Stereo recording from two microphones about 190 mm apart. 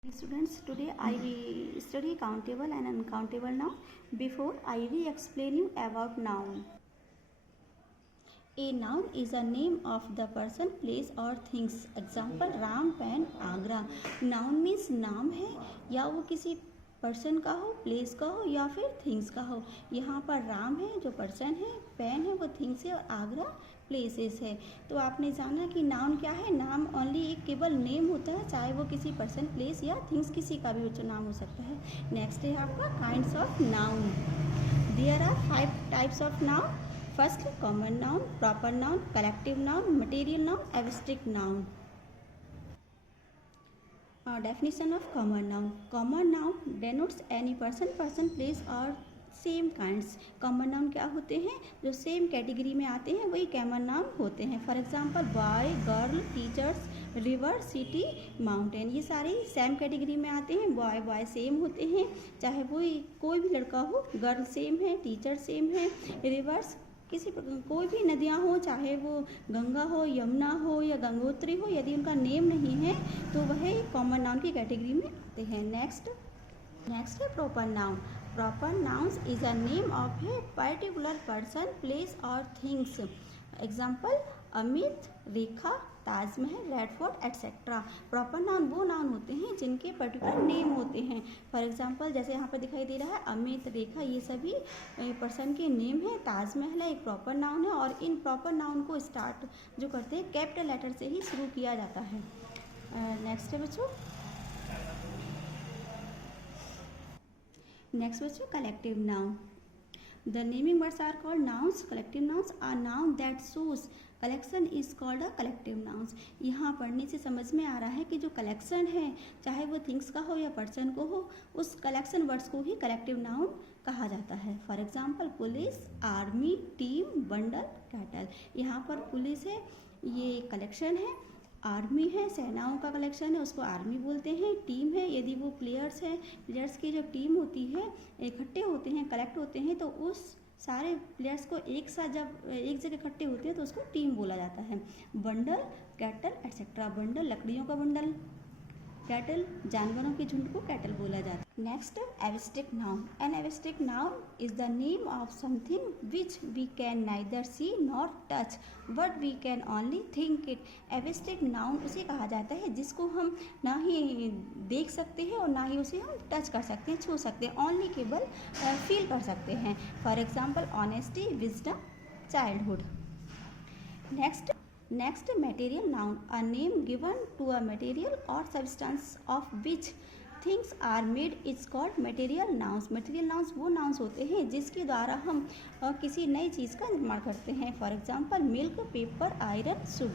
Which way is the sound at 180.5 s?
25° left (ahead or behind).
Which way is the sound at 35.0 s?
35° left (ahead or behind).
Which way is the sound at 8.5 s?
30° left (ahead or behind).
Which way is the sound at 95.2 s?
25° left (ahead or behind).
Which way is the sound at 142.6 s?
30° left (ahead or behind).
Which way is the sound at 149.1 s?
30° left (ahead or behind).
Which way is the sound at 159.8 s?
55° left (ahead or behind).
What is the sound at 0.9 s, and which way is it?
A woman's voice, 5° left (ahead or behind).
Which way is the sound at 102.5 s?
25° left (ahead or behind).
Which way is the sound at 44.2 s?
30° left (ahead or behind).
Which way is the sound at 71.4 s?
30° left (ahead or behind).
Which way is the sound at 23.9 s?
25° left (ahead or behind).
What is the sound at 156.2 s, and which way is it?
A woman's voice, 55° left (ahead or behind).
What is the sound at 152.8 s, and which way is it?
A woman's voice, 25° left (ahead or behind).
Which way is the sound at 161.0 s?
25° left (ahead or behind).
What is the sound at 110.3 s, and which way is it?
A woman's voice, 30° left (ahead or behind).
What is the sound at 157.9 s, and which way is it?
A woman's voice, 25° left (ahead or behind).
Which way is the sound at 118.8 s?
30° left (ahead or behind).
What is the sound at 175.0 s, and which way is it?
A woman's voice, 25° left (ahead or behind).